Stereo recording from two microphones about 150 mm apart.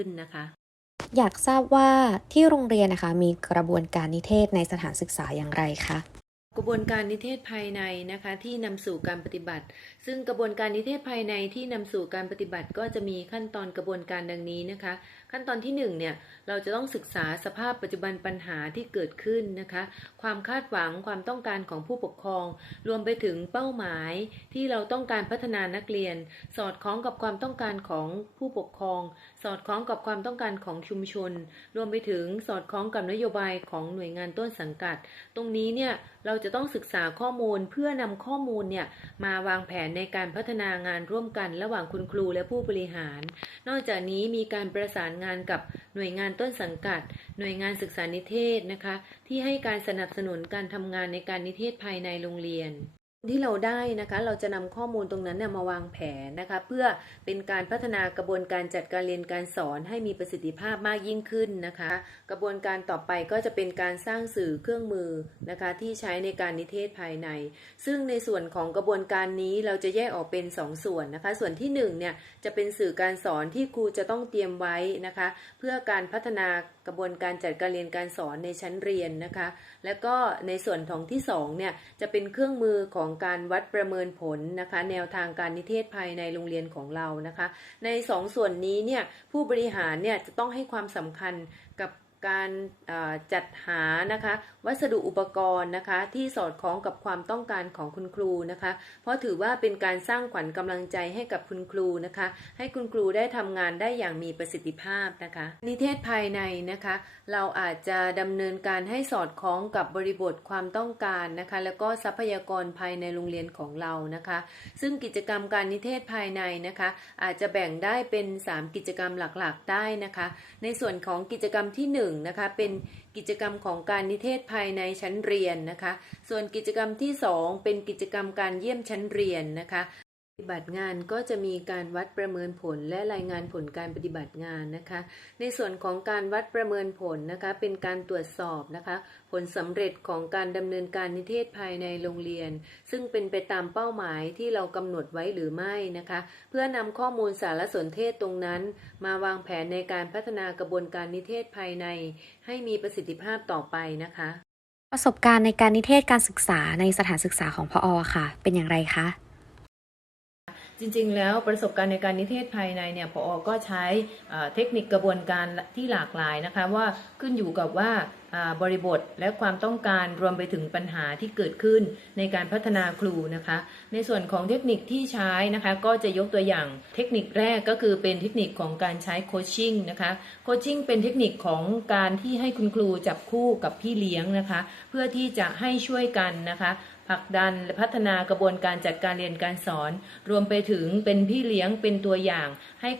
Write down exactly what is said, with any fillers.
ขึ้นนะคะอยากทราบว่าที่โรงเรียนนะคะมีกระบวนการนิเทศในสถานศึกษาอย่างไรคะกระบวนการนิเทศภายในนะคะที่นำสู่การปฏิบัติซึ่งกระบวนการนิเทศภายในที่นำสู่การปฏิบัติก็จะมีขั้นตอนกระบวนการดังนี้นะคะขั้นตอนที่หนึ่งเนี่ยเราจะต้องศึกษาสภาพปัจจุบันปัญหาที่เกิดขึ้นนะคะความคาดหวังความต้องการของผู้ปกครองรวมไปถึงเป้าหมายที่เราต้องการพัฒนานักเรียนสอดคล้องกับความต้องการของผู้ปกครองสอดคล้องกับความต้องการของชุมชนรวมไปถึงสอดคล้องกับนโยบายของหน่วยงานต้นสังกัดตรงนี้เนี่ยเราจะต้องศึกษาข้อมูลเพื่อนำข้อมูลเนี่ยมาวางแผนในการพัฒนางานร่วมกันระหว่างคุณครูและผู้บริหารนอกจากนี้มีการประสานงานกับหน่วยงานต้นสังกัดหน่วยงานศึกษานิเทศนะคะที่ให้การสนับสนุนการทำงานในการนิเทศภายในโรงเรียนที่เราได้นะคะเราจะนำข้อมูลตรงนั้นเนี่ยมาวางแผนนะคะเพื่อเป็นการพัฒนากระบวนการจัดการเรียนการสอนให้มีประสิทธิภาพมากยิ่งขึ้นนะคะกระบวนการต่อไปก็จะเป็นการสร้างสื่อเครื่องมือนะคะที่ใช้ในการนิเทศภายในซึ่งในส่วนของกระบวนการนี้เราจะแยกออกเป็นสองส่วนนะคะส่วนที่หนึ่งเนี่ยจะเป็นสื่อการสอนที่ครูจะต้องเตรียมไว้นะคะเพื่อการพัฒนากระบวนการจัดการเรียนการสอนในชั้นเรียนนะคะแล้วก็ในส่วนของที่สองเนี่ยจะเป็นเครื่องมือของการวัดประเมินผลนะคะแนวทางการนิเทศภายในโรงเรียนของเรานะคะในสองส่วนนี้เนี่ยผู้บริหารเนี่ยจะต้องให้ความสำคัญกับการจัดหานะคะวัสดุอุปกรณ์นะคะที่สอดคล้องกับความต้องการของคุณครูนะคะเพราะถือว่าเป็นการสร้างขวัญกำลังใจให้กับคุณครูนะคะให้คุณครูได้ทำงานได้อย่างมีประสิทธิภาพนะคะนิเทศภายในนะคะเราอาจจะดำเนินการให้สอดคล้องกับบริบทความต้องการนะคะแล้วก็ทรัพยากรภายในโรงเรียนของเรานะคะซึ่งกิจกรรมการนิเทศภายในนะคะอาจจะแบ่งได้เป็นสามกิจกรรมหลักๆได้นะคะในส่วนของกิจกรรมที่หนึ่งนะคะเป็นกิจกรรมของการนิเทศภายในชั้นเรียนนะคะส่วนกิจกรรมที่สองเป็นกิจกรรมการเยี่ยมชั้นเรียนนะคะปฏิบัติงานก็จะมีการวัดประเมินผลและรายงานผลการปฏิบัติงานนะคะในส่วนของการวัดประเมินผลนะคะเป็นการตรวจสอบนะคะผลสำเร็จของการดำเนินการนิเทศภายในโรงเรียนซึ่งเป็นไปตามเป้าหมายที่เรากำหนดไว้หรือไม่นะคะเพื่อนำข้อมูลสารสนเทศตรงนั้นมาวางแผนในการพัฒนากระบวนการนิเทศภายในให้มีประสิทธิภาพต่อไปนะคะประสบการณ์ในการนิเทศการศึกษาในสถานศึกษาของผอ.ค่ะเป็นอย่างไรคะจริงๆแล้วประสบการณ์ในการนิเทศภายในเนี่ยผอ.ก็ใช้เทคนิคกระบวนการที่หลากหลายนะคะว่าขึ้นอยู่กับว่าบริบทและความต้องการรวมไปถึงปัญหาที่เกิดขึ้นในการพัฒนาครูนะคะในส่วนของเทคนิคที่ใช้นะคะก็จะยกตัวอย่างเทคนิคแรกก็คือเป็นเทคนิคของการใช้โคชชิ่งนะคะโคชชิ่งเป็นเทคนิคของการที่ให้คุณครูจับคู่กับพี่เลี้ยงนะคะเพื่อที่จะให้ช่วยกันนะคะผลักดันและพัฒนากระบวนการจัดการเรียนการสอนรวมไปถึงเป็นพี่เลี้ยงเป็นตัวอย่างให้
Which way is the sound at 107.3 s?
5° right (ahead or behind).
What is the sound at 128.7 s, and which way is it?
Speech, centre (ahead or behind).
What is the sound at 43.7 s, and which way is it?
A woman's voice, 10° right (ahead or behind).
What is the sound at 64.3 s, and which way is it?
A woman's voice, centre (ahead or behind).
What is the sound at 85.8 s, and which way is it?
Speech, 5° right (ahead or behind).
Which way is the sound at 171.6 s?
5° right (ahead or behind).